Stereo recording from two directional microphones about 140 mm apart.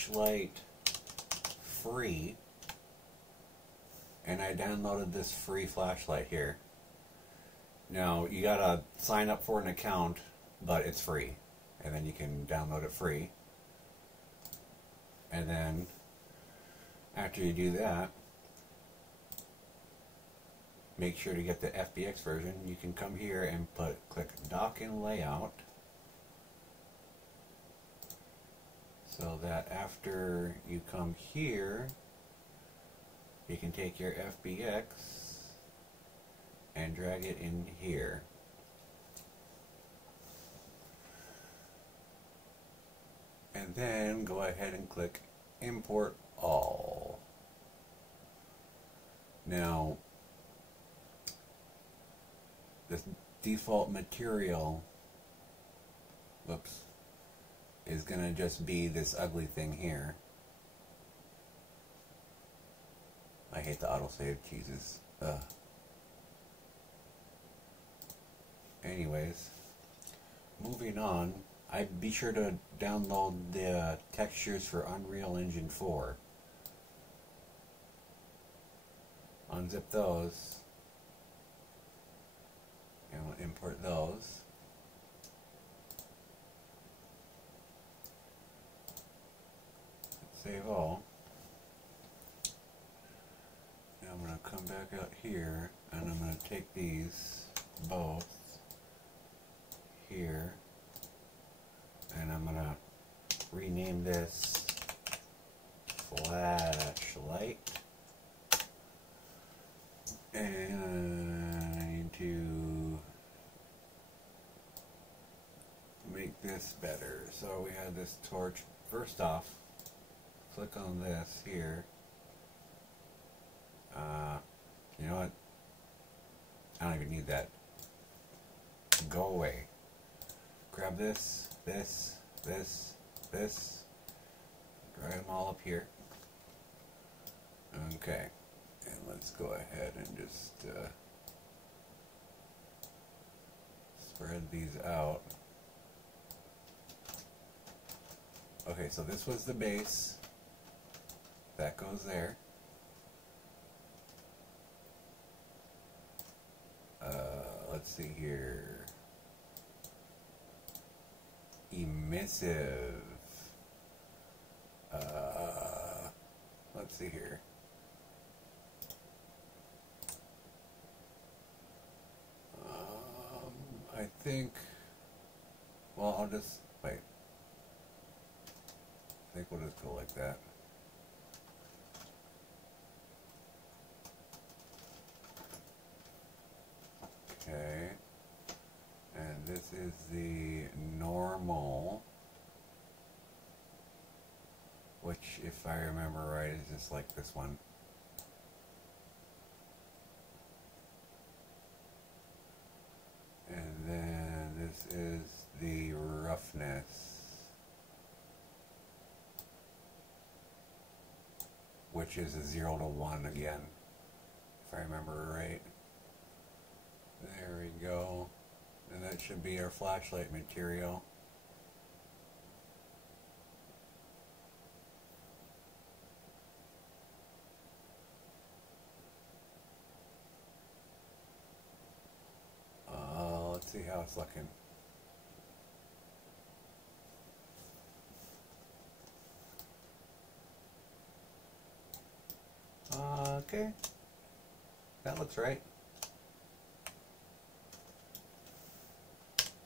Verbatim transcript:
Flashlight free, and I downloaded this free flashlight here. Now you gotta sign up for an account, but it's free, and then you can download it free. And then after you do that, make sure to get the F B X version. You can come here and put click dock and layout, so that after you come here, you can take your F B X and drag it in here. And then go ahead and click import all. Now, the default material, whoops, is going to just be this ugly thing here. I hate the autosave, Jesus. Ugh. Anyways, moving on, I be sure to download the uh, textures for Unreal Engine four. Unzip those, and we'll import those. Save all. Now I'm going to come back out here, and I'm going to take these both here, and I'm going to rename this flashlight, and I need to make this better. So we have this torch. First off, click on this here. Uh, you know what? I don't even need that. Go away. Grab this, this, this, this. Drag them all up here. Okay. And let's go ahead and just uh, spread these out. Okay, so this was the base. That goes there. Uh, let's see here. Emissive. Uh, let's see here. Um, I think. Well, I'll just wait. I think we'll just go like that. Okay, and this is the normal, which, if I remember right, is just like this one. And then this is the roughness, which is a zero to one again, if I remember right. There we go. And that should be our flashlight material. Uh, let's see how it's looking. Uh, okay. That looks right.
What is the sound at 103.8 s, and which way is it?
Typing, 10° right (ahead or behind).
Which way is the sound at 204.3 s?
10° right (ahead or behind).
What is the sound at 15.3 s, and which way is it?
Speech, 10° right (ahead or behind).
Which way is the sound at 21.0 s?
10° right (ahead or behind).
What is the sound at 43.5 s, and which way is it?
Speech, 10° right (ahead or behind).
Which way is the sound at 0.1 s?
10° right (ahead or behind).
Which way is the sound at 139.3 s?
10° right (ahead or behind).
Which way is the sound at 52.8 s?
15° right (ahead or behind).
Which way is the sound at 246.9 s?
15° right (ahead or behind).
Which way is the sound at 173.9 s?
10° right (ahead or behind).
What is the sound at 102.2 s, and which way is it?
Speech, 10° right (ahead or behind).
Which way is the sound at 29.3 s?
10° right (ahead or behind).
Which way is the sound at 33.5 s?
10° right (ahead or behind).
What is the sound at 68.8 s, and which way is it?
Speech, 10° right (ahead or behind).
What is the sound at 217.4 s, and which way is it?
Speech, 15° right (ahead or behind).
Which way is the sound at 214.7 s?
10° right (ahead or behind).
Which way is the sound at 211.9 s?
10° right (ahead or behind).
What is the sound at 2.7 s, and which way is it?
Tick-tock, 5° right (ahead or behind).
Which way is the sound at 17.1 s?
10° right (ahead or behind).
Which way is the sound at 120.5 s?
10° right (ahead or behind).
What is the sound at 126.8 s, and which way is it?
Speech, 10° right (ahead or behind).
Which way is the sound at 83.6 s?
15° right (ahead or behind).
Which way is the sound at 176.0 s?
10° right (ahead or behind).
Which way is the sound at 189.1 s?
10° right (ahead or behind).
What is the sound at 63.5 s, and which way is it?
Speech, 15° right (ahead or behind).